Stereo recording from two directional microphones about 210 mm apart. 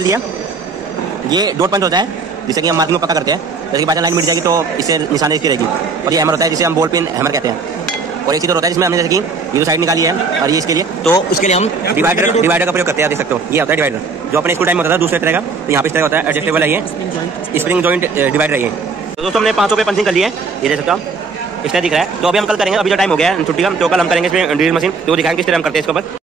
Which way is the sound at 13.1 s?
10° right (ahead or behind).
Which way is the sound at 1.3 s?
20° right (ahead or behind).